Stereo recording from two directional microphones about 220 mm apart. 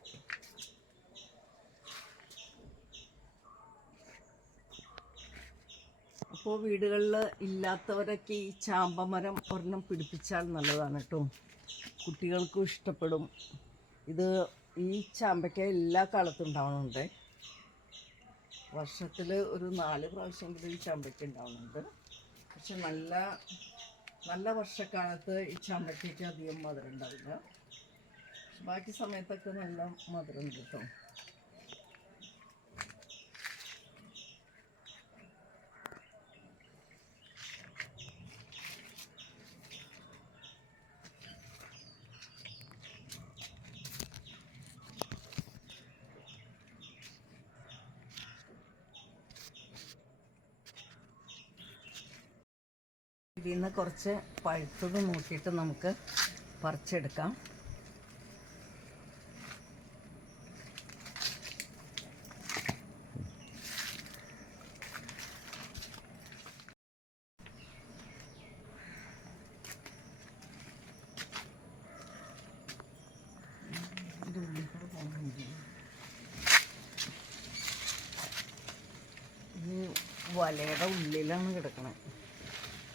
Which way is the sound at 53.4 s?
10° right (ahead or behind).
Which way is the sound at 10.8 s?
5° left (ahead or behind).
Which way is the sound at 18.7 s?
25° left (ahead or behind).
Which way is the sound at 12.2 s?
25° left (ahead or behind).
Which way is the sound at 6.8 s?
5° right (ahead or behind).